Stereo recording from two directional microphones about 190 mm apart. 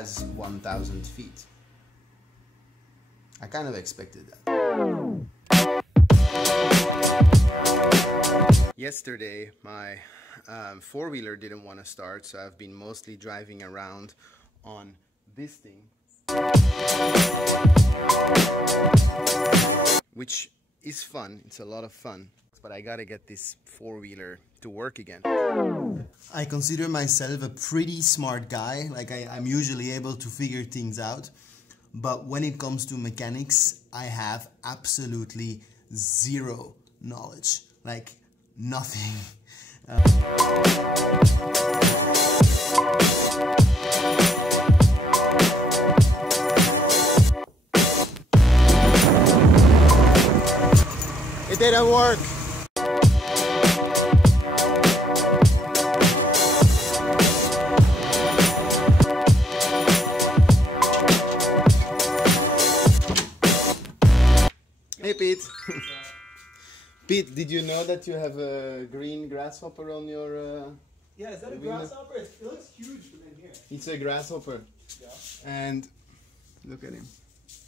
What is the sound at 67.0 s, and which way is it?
A man's voice, 60° left (ahead or behind).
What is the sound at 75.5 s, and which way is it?
Speech, 65° left (ahead or behind).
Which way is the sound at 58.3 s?
Centre (ahead or behind).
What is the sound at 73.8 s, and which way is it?
Speech, 35° left (ahead or behind).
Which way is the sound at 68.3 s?
25° left (ahead or behind).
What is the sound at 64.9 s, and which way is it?
Music, 10° left (ahead or behind).